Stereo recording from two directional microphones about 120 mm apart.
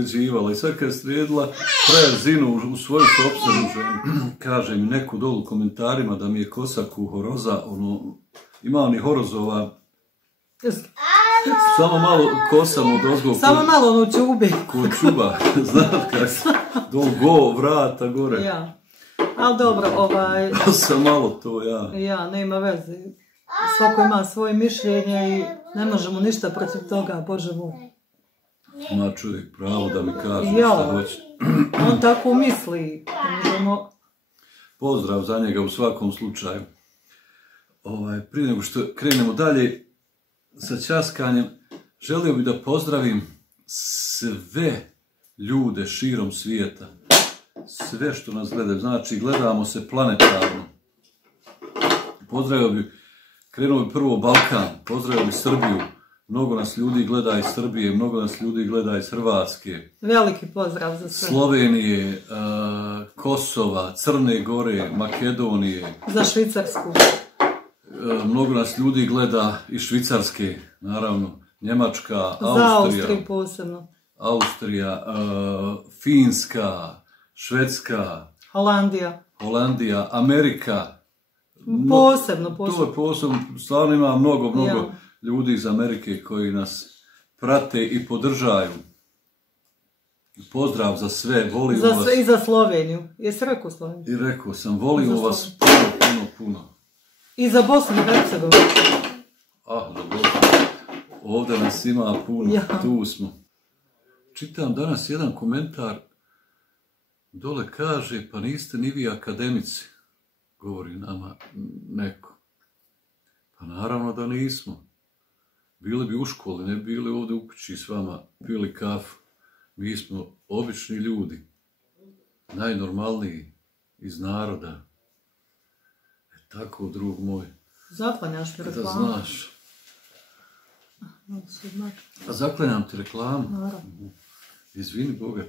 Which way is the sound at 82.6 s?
30° right (ahead or behind).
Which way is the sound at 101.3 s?
20° right (ahead or behind).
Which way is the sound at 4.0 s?
25° right (ahead or behind).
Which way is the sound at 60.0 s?
20° left (ahead or behind).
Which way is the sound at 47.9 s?
20° right (ahead or behind).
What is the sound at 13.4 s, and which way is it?
Speech, 25° left (ahead or behind).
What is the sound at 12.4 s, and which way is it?
Speech, 30° right (ahead or behind).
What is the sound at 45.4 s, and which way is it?
Speech, 25° right (ahead or behind).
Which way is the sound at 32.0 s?
20° left (ahead or behind).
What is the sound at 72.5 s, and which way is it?
Speech, 20° left (ahead or behind).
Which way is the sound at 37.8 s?
20° right (ahead or behind).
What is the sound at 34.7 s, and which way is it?
Speech, 25° right (ahead or behind).